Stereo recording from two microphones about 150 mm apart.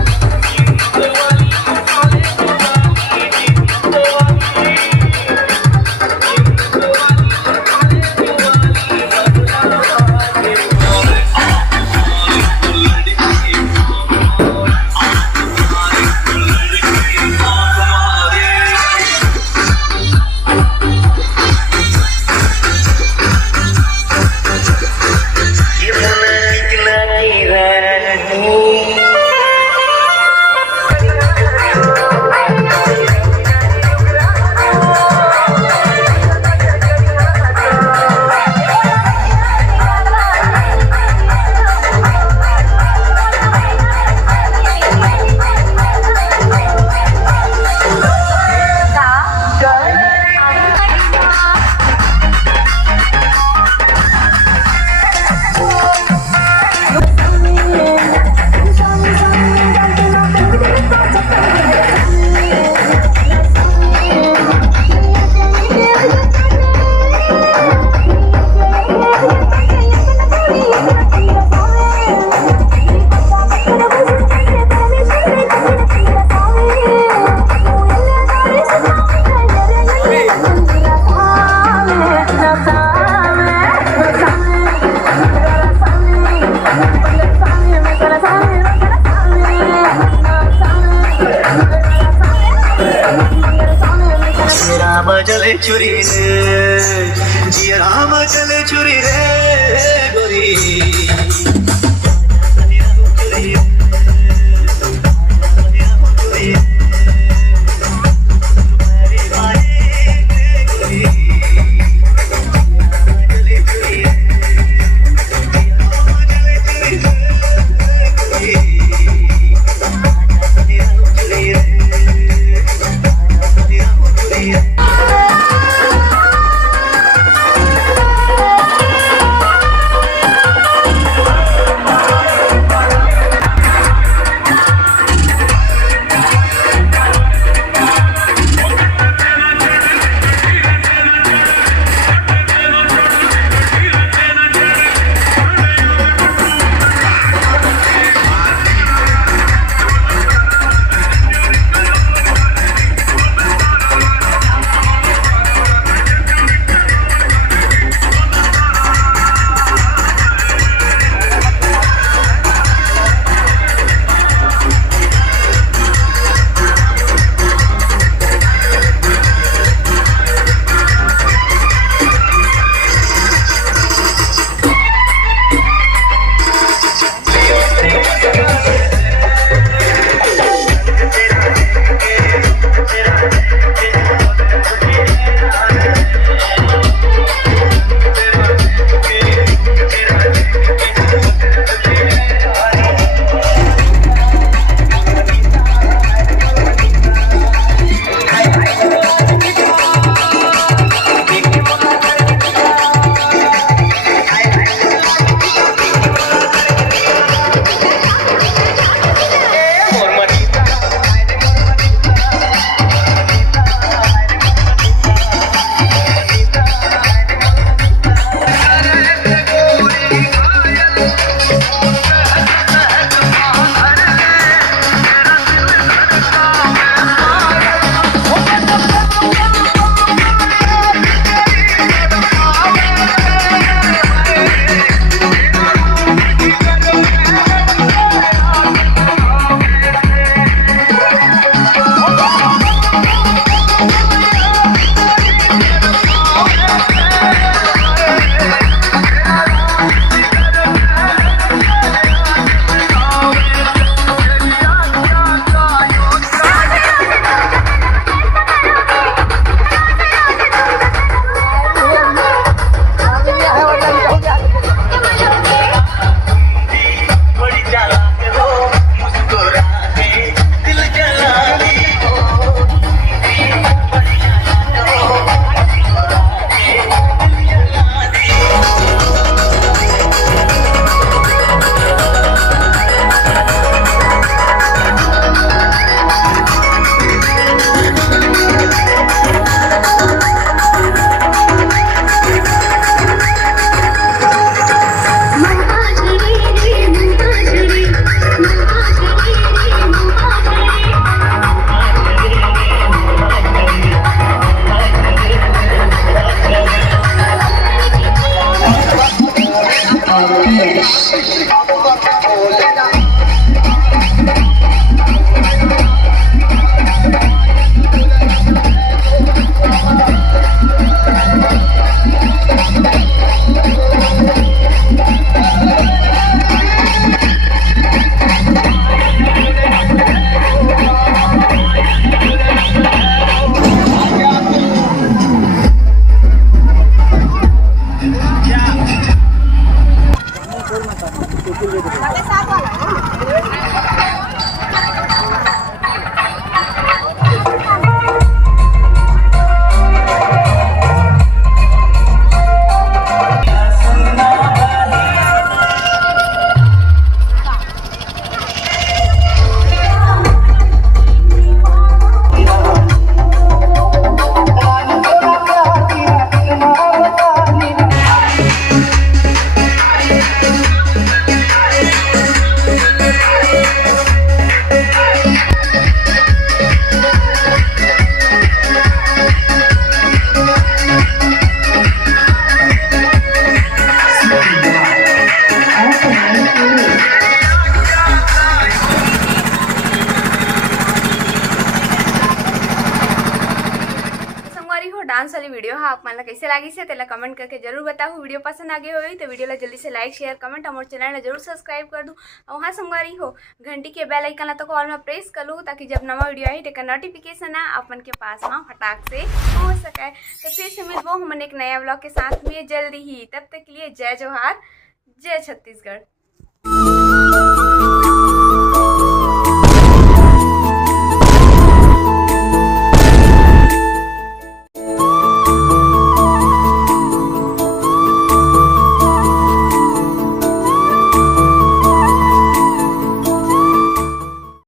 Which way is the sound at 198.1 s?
90° left.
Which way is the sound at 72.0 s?
30° right (ahead or behind).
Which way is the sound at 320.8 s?
90° left.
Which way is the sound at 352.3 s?
5° left (ahead or behind).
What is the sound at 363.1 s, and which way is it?
Music, 10° right (ahead or behind).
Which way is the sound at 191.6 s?
45° right (ahead or behind).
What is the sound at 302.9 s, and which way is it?
Music, centre (ahead or behind).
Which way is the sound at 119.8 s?
55° right (ahead or behind).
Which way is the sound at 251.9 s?
20° left (ahead or behind).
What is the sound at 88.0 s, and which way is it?
Music, 5° right (ahead or behind).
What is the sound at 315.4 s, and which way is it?
Music, 70° left (ahead or behind).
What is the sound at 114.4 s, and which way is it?
Music, 50° right (ahead or behind).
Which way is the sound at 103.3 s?
50° right (ahead or behind).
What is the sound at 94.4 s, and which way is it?
Music, 15° right (ahead or behind).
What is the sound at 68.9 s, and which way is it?
Music, 15° right (ahead or behind).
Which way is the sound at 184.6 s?
50° right (ahead or behind).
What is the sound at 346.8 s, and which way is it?
Music, 5° right (ahead or behind).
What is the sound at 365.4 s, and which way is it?
Music, 20° right (ahead or behind).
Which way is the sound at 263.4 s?
25° right (ahead or behind).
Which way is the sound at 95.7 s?
20° right (ahead or behind).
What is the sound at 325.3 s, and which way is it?
Music, 90° left.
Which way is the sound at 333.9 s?
35° right (ahead or behind).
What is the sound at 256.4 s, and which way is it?
Music, 5° left (ahead or behind).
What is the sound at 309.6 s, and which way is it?
Music, 90° left.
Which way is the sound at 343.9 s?
20° right (ahead or behind).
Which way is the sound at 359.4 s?
20° left (ahead or behind).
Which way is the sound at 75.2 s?
30° right (ahead or behind).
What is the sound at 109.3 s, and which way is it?
Music, 50° right (ahead or behind).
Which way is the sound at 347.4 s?
10° left (ahead or behind).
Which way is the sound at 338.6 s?
90° left.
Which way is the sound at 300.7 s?
5° left (ahead or behind).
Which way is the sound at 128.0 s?
20° right (ahead or behind).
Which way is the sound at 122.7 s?
55° right (ahead or behind).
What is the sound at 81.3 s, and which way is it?
Music, centre (ahead or behind).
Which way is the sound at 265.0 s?
25° left (ahead or behind).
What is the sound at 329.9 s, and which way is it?
Music, 90° left.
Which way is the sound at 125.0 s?
20° right (ahead or behind).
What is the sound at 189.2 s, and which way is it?
Music, 45° right (ahead or behind).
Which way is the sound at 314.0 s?
80° left.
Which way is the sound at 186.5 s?
40° right (ahead or behind).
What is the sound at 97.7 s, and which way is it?
Music, 25° right (ahead or behind).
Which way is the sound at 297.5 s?
15° left (ahead or behind).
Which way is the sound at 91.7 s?
Centre (ahead or behind).